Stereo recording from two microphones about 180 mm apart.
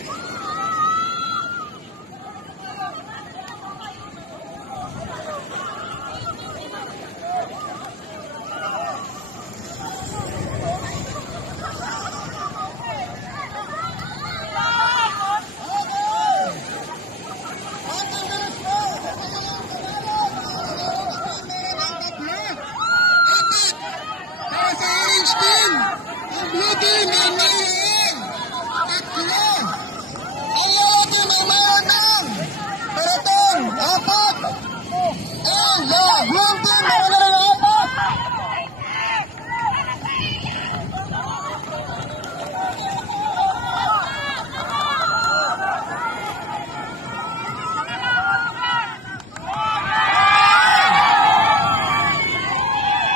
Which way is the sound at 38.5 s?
50° right (ahead or behind).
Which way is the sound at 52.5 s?
40° right (ahead or behind).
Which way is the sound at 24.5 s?
60° left (ahead or behind).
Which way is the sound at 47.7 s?
10° right (ahead or behind).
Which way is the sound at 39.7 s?
50° right (ahead or behind).